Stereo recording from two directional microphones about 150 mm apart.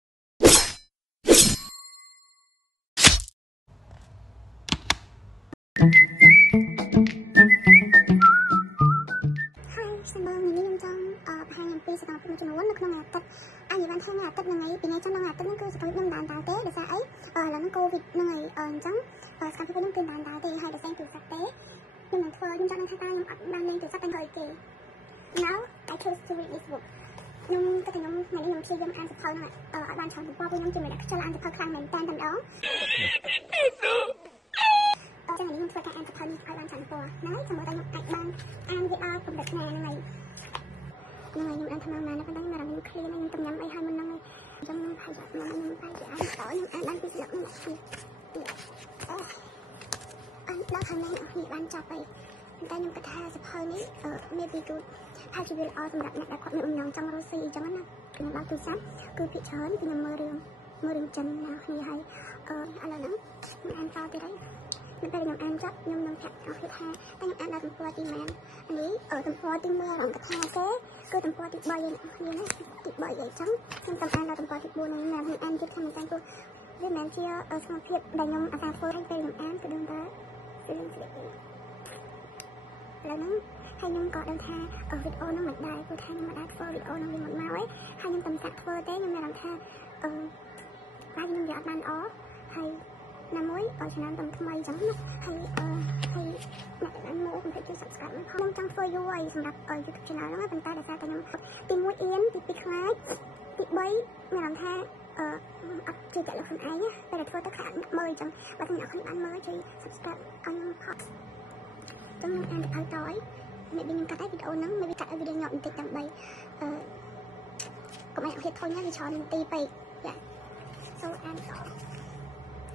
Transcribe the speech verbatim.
សតពីចំនួននៅក្នុងអាទិត្យអាយបានថាអាទិត្យហ្នឹងឯងពីថ្ងៃចុងដល់អាទិត្យហ្នឹងគឺសតខ្ញុំដានដាល់ទេដោយសារអីអឺឡើងកូវីដហ្នឹងឯងអញ្ចឹងស្កាពីខ្ញុំគឺដានដាល់ទេហើយដោយសារទូរស័ព្ទទេខ្ញុំនឹងធ្វើខ្ញុំចង់ដឹងថាតើខ្ញុំអត់បានលេងទូរស័ព្ទទាំងហើយទេ Now I chose to read this book ខ្ញុំគិតថាខ្ញុំថ្ងៃនេះខ្ញុំព្យាយាមអានសភៅហ្នឹងអឺអត់បានច្រើនពីព្រោះខ្ញុំជំនឿខ្ជិលអានសភៅខ្លាំងមែនតើតែម្ដងអញ្ចឹងខ្ញុំធ្វើការអានសភៅនេះឲ្យបានច្រើនពណ៌ណាចាំមើលតើខ្ញុំអាចបានអានវាដល់កម្រិតណាហ្នឹងឯងខ្ញុំខ្ញុំអានថ្មមកណាប៉ុន្តែខ្ញុំខ្ញុំឃ្លានខ្ញុំទំញ៉ាំអីហើយមិនហ្នឹងឯងអញ្ចឹងខ្ញុំប្រយ័ត្នខ្ញុំខ្ញុំប្រយ័ត្នអានតខ្ញុំអានបានពីស្លឹកនេះអូអានដល់ខាងនេះនេះបានចាប់ហើយតែខ្ញុំគិតថាសភៅនេះអឺ maybe good ហើយជាវាល្អសម្រាប់អ្នកដែលគាត់មានអំណងចង់រស់ស៊ីអញ្ចឹងណាខ្ញុំដល់ទូរស័ព្ទគឺភាគច្រើនគឺខ្ញុំមើលរឿងមើលរឿងចិនណាគ្នាហើយអឺឥឡូវហ្នឹងខ្ញុំអានតទៀតហើយនៅពេលខ្ញុំអានចប់ខ្ញុំនឹងប្រាប់អស់ថាតែខ្ញុំអានដល់ទំព័រទីម៉ែននេះអឺទំព័រទីមួយរំកថាទេគឺទំព័រទីបីយើងអស់គ្នាណាទីបីអីចឹងខ្ញុំតាមអានដល់ទំព័រទីបួនហ្នឹងណាខ្ញុំអានជិតខ្ញុំតែព្រោះវាមិនមែនជាស្មារតីដែលខ្ញុំអាសាធ្វើឲ្យពេលខ្ញុំអានគឺដឹងថាគឺរឿងស្រីឥឡូវហ្នឹងហើយខ្ញុំក៏ដឹងថាវីដេអូហ្នឹងមិនដែរព្រោះថាខ្ញុំមិនអាចធ្វើវីដេអូហ្នឹងវាមិនមកឯងហើយខ្ញុំតែសាក់ធ្វើទេខ្ញុំមានអារម្មណ៍ថាអឺហើយខ្ញុំវាអត់បានល្អហើយណាមួយឲ្យឆ្នាំតាមថ្មីអញ្ចឹងណាហើយអឺហើយអ្នកដែលមើលកុំភ្លេចជួយ subscribe មកផងខ្ញុំចង់ធ្វើយូរហើយសម្រាប់ YouTube channel ហ្នឹងប៉ុន្តែដោយសារតែខ្ញុំទីមួយអៀនទីពីរខ្លាចទីបីមានអារម្មណ៍ថាអឺអត់ជឿតែលើខ្លួនឯងណាតែធ្វើទៅខ្លាចមើលអញ្ចឹងបើតែអ្នកខ្លះបានមើលជួយ subscribe ឲ្យខ្ញុំផងចឹងខ្ញុំអានទៅឲ្យតយអ្នកខ្ញុំកាត់ឲ្យវីដេអូហ្នឹងមានកាត់ឲ្យវីដេអូញ៉ាំបន្តិចដើម្បីអឺកុំឲ្យអត់ធុញណាវាច្រើននាទីពេកចា so អានត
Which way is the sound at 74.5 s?
10° left (ahead or behind).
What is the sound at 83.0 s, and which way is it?
A woman's voice, 10° left (ahead or behind).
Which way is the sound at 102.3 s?
10° left (ahead or behind).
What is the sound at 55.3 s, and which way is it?
Speech, 10° left (ahead or behind).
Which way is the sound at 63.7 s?
10° left (ahead or behind).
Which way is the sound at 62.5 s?
10° left (ahead or behind).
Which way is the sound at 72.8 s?
15° left (ahead or behind).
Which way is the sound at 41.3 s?
Centre (ahead or behind).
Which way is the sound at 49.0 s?
10° right (ahead or behind).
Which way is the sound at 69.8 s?
25° left (ahead or behind).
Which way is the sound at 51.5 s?
5° left (ahead or behind).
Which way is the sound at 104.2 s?
10° left (ahead or behind).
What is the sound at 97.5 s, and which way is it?
Speech, 10° left (ahead or behind).